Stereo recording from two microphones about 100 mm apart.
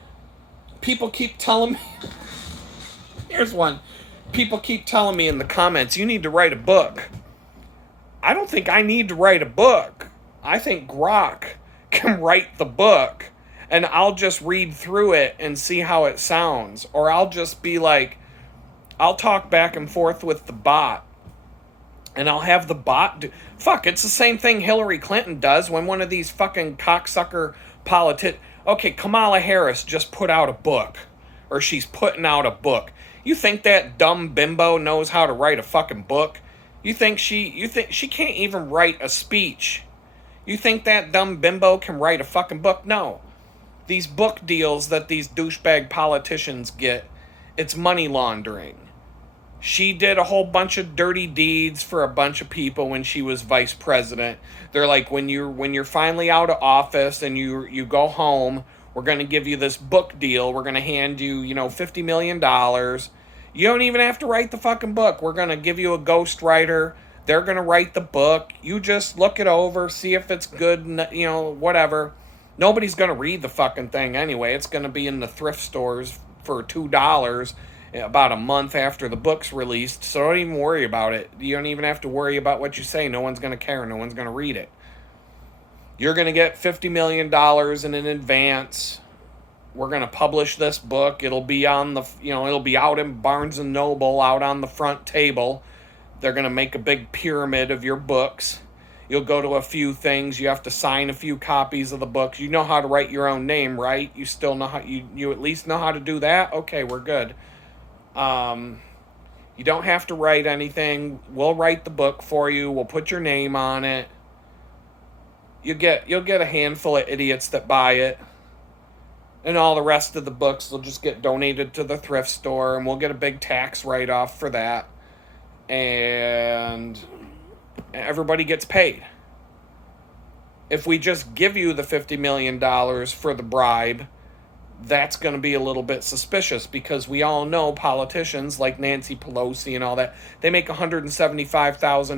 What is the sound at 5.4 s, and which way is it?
Speech, 30° right (ahead or behind).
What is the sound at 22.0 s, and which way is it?
Speech, 35° right (ahead or behind).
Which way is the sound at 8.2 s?
30° right (ahead or behind).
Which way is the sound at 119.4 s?
30° right (ahead or behind).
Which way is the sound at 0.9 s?
40° right (ahead or behind).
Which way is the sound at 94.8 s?
25° right (ahead or behind).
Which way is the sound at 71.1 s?
30° right (ahead or behind).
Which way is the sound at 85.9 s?
35° right (ahead or behind).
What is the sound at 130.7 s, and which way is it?
Speech, 35° right (ahead or behind).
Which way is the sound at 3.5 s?
45° right (ahead or behind).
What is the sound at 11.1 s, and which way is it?
Speech, 35° right (ahead or behind).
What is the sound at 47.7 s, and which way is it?
Speech, 30° right (ahead or behind).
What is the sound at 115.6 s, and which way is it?
Speech, 35° right (ahead or behind).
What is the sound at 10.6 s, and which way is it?
Speech, 50° right (ahead or behind).